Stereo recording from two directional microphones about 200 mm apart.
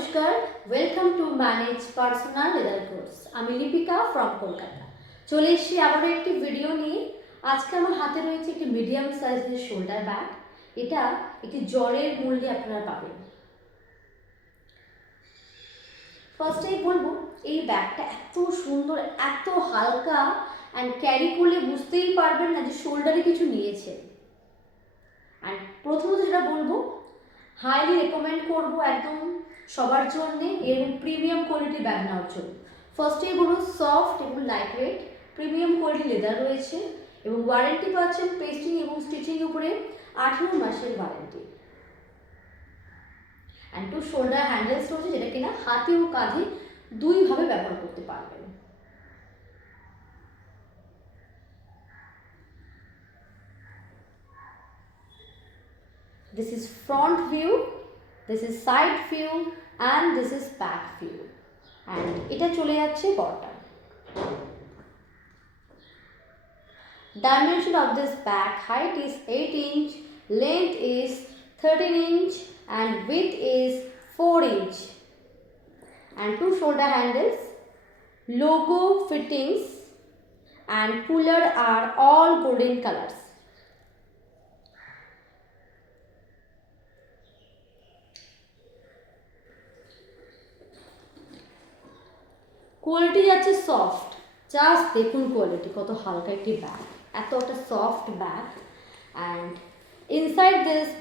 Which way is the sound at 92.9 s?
20° left (ahead or behind).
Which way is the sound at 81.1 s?
15° left (ahead or behind).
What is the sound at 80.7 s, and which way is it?
A woman's voice, 15° left (ahead or behind).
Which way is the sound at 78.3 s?
15° left (ahead or behind).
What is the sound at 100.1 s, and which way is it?
A woman's voice, 20° left (ahead or behind).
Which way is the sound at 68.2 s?
15° left (ahead or behind).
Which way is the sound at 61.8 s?
15° left (ahead or behind).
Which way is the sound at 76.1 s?
15° left (ahead or behind).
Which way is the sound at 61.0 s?
15° left (ahead or behind).